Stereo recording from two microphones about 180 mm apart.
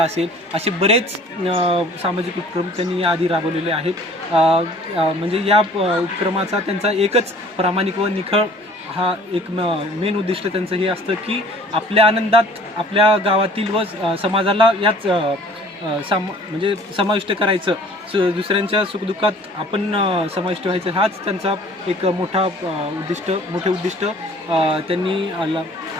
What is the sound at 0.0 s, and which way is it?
Speech, 35° right (ahead or behind).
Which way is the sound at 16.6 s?
30° right (ahead or behind).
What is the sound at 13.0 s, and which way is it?
A man's voice, 30° right (ahead or behind).